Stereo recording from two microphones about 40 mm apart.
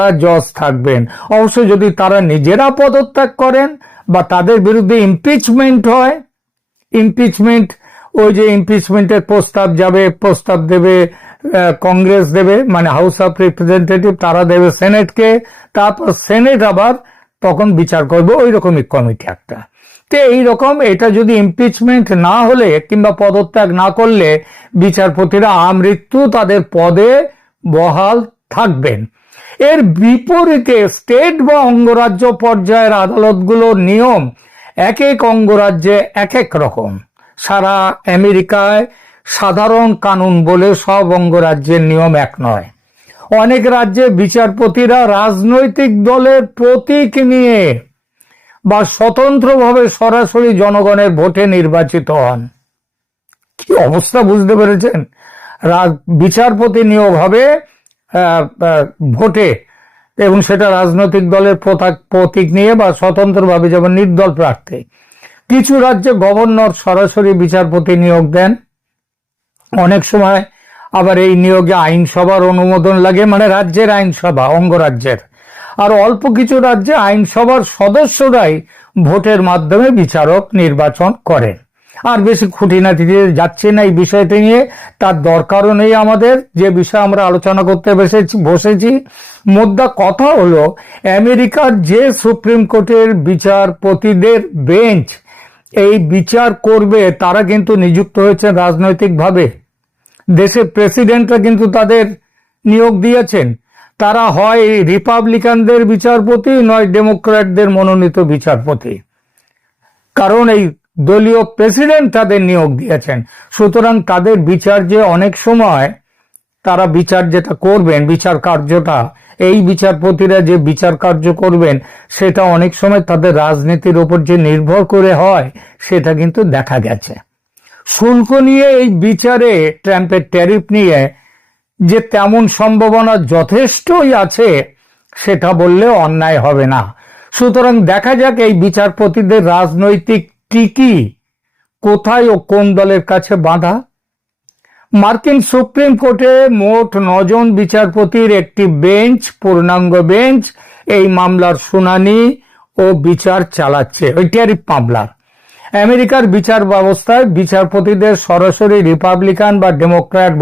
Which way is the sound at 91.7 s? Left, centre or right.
Left.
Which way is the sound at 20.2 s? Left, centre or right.
Left.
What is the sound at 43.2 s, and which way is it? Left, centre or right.
A man's voice, left.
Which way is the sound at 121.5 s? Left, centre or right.
Left.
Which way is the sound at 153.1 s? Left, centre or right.
Left.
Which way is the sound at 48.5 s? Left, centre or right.
Left.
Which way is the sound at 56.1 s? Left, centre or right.
Left.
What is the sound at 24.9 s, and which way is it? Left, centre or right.
A man's voice, left.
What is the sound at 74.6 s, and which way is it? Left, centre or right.
Speech, left.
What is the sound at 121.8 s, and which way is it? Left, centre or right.
Speech, left.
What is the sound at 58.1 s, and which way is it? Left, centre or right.
Speech, left.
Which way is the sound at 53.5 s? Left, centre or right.
Left.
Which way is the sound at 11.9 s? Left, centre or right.
Left.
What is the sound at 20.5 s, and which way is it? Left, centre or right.
Speech, left.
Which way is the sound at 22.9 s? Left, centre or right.
Left.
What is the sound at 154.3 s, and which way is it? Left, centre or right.
Speech, left.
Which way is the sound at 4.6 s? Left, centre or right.
Left.